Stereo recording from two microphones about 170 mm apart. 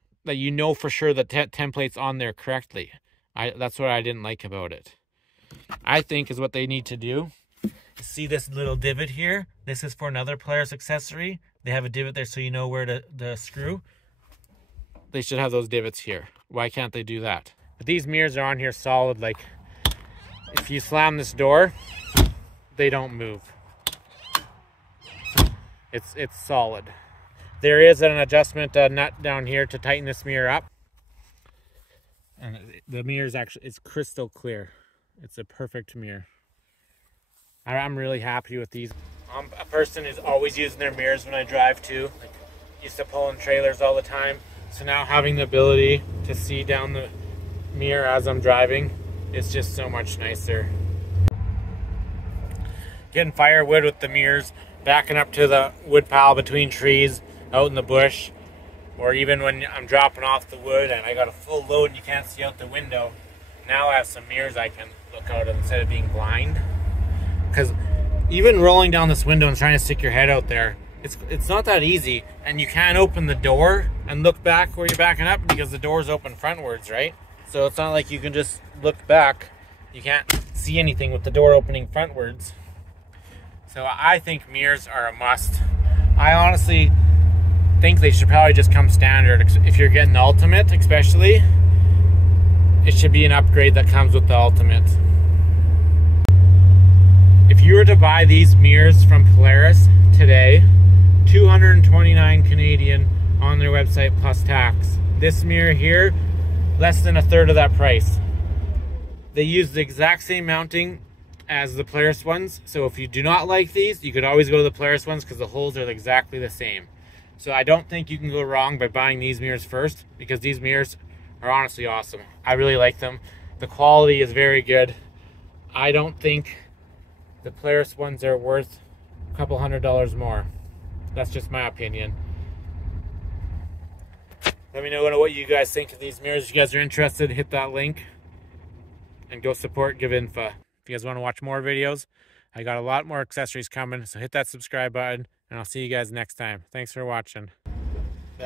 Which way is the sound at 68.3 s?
20° left (ahead or behind).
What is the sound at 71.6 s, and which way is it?
Speech, 20° left (ahead or behind).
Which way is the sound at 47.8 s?
15° left (ahead or behind).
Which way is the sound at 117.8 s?
5° left (ahead or behind).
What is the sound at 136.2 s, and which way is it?
Speech, 35° left (ahead or behind).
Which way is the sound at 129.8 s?
50° right (ahead or behind).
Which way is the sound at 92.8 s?
10° left (ahead or behind).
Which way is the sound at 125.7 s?
40° right (ahead or behind).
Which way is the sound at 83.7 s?
5° right (ahead or behind).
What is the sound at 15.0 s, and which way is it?
Speech, 5° left (ahead or behind).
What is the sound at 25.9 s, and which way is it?
A man's voice, 10° left (ahead or behind).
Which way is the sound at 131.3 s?
45° right (ahead or behind).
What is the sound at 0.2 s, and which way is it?
Speech, 5° left (ahead or behind).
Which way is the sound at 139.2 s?
15° left (ahead or behind).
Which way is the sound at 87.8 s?
10° left (ahead or behind).